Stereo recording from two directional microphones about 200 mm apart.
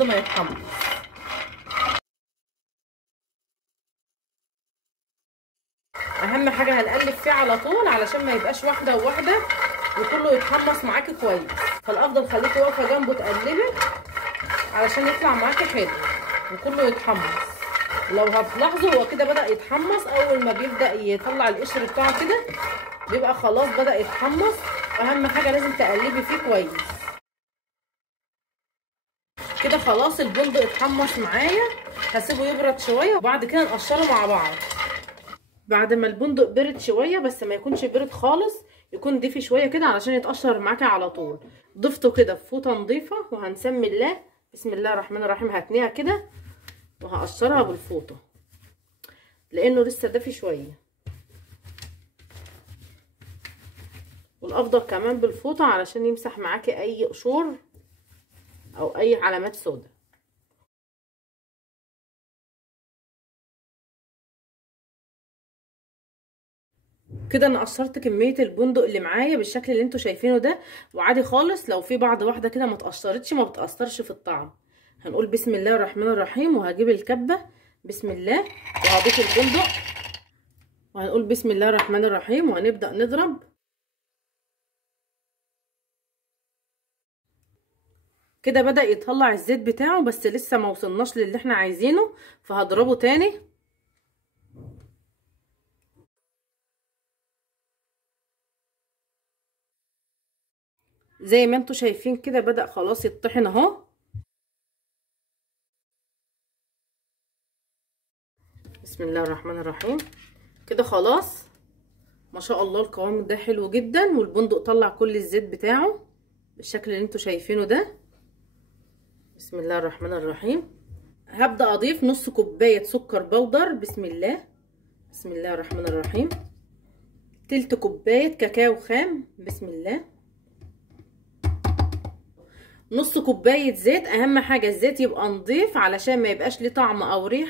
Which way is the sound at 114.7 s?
50° right (ahead or behind).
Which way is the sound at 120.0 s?
60° right (ahead or behind).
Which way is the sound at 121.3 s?
45° right (ahead or behind).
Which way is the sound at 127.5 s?
45° right (ahead or behind).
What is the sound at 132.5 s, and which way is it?
A woman's voice, 45° right (ahead or behind).